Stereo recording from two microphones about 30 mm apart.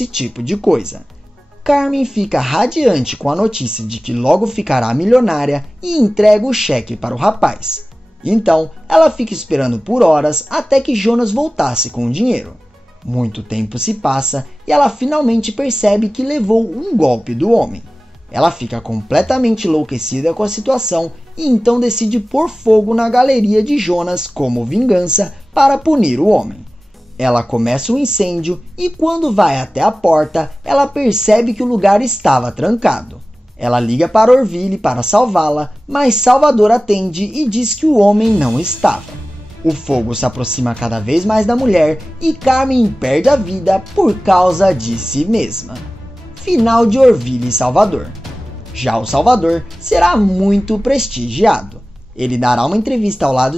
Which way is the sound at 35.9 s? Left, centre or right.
Centre.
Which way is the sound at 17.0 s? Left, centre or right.
Right.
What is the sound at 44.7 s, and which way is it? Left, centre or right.
Speech, right.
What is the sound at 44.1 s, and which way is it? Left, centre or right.
Speech, centre.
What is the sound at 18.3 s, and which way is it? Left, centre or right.
Speech, centre.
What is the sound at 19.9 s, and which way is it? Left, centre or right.
Speech, centre.